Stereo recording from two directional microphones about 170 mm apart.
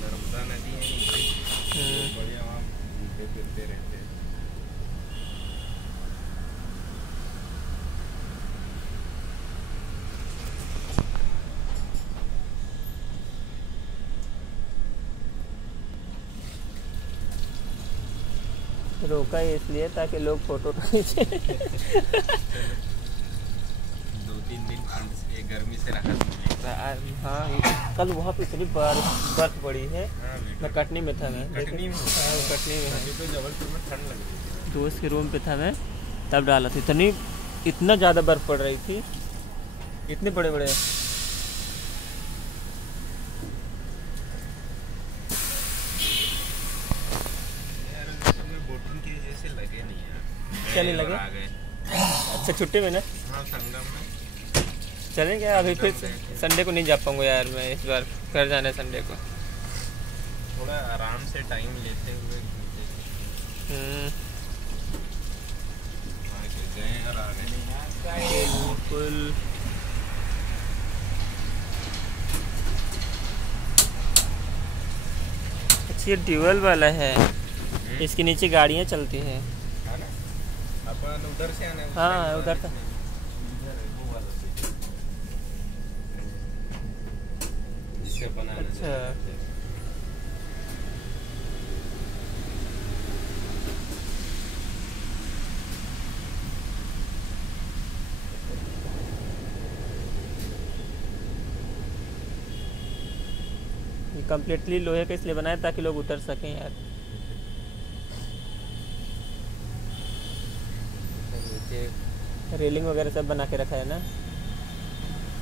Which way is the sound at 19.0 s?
10° left (ahead or behind).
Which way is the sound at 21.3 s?
55° left (ahead or behind).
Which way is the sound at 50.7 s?
25° right (ahead or behind).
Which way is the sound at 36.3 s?
55° left (ahead or behind).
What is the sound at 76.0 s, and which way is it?
Speech, 15° left (ahead or behind).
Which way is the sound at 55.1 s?
20° right (ahead or behind).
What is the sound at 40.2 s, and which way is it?
Speech, 15° left (ahead or behind).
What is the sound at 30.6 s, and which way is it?
Speech, 25° left (ahead or behind).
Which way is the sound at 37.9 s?
25° left (ahead or behind).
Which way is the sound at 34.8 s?
75° left (ahead or behind).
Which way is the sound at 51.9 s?
25° right (ahead or behind).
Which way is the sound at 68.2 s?
35° right (ahead or behind).